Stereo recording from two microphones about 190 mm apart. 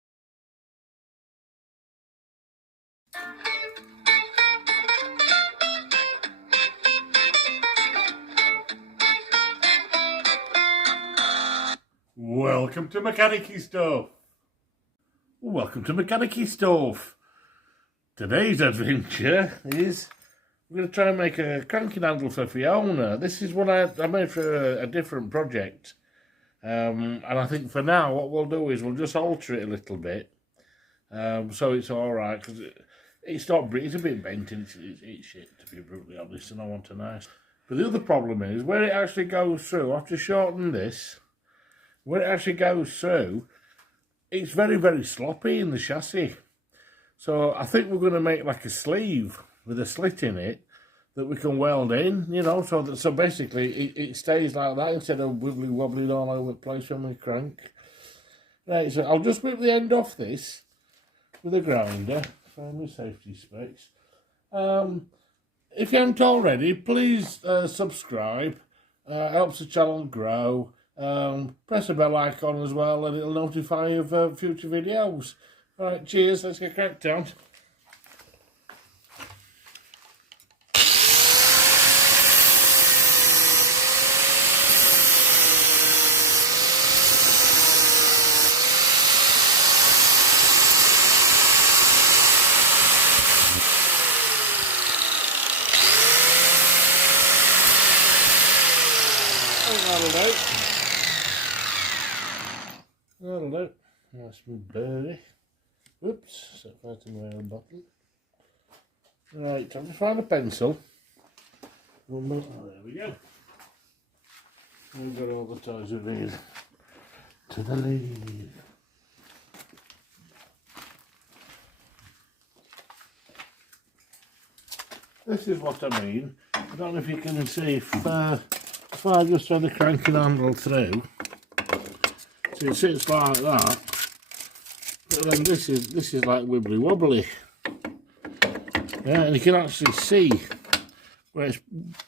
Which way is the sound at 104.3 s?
25° right (ahead or behind).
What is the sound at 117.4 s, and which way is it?
Speech, 20° left (ahead or behind).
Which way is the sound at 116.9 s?
10° left (ahead or behind).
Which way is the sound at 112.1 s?
35° right (ahead or behind).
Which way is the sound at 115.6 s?
30° left (ahead or behind).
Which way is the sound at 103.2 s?
30° right (ahead or behind).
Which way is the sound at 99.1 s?
Centre (ahead or behind).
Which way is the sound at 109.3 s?
25° right (ahead or behind).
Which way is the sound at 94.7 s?
10° right (ahead or behind).